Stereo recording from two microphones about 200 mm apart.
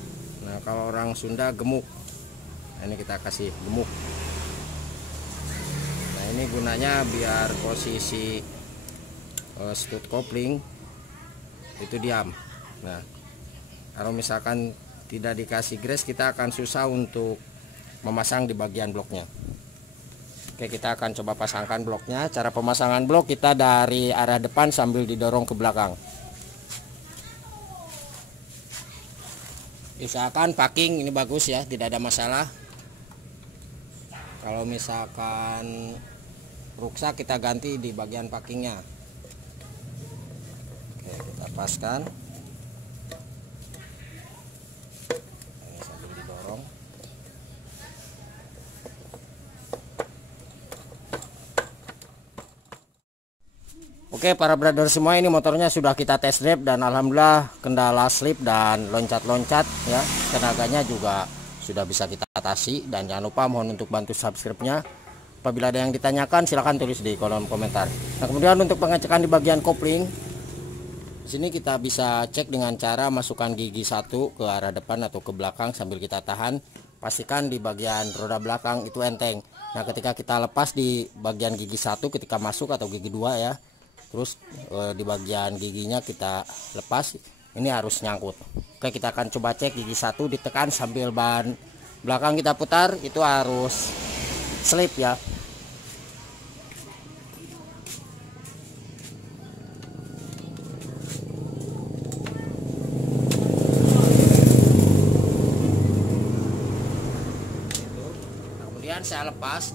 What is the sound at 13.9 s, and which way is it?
Speech, 50° left (ahead or behind).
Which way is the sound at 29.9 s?
35° right (ahead or behind).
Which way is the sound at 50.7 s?
10° left (ahead or behind).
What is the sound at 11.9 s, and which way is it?
Speech, 45° left (ahead or behind).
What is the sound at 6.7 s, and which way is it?
Speech, 45° left (ahead or behind).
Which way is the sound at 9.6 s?
50° left (ahead or behind).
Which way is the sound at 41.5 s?
45° right (ahead or behind).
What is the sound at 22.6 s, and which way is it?
Speech, 25° left (ahead or behind).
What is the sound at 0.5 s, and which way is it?
Speech, 50° left (ahead or behind).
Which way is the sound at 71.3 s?
20° left (ahead or behind).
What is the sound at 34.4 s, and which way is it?
A man's voice, 45° right (ahead or behind).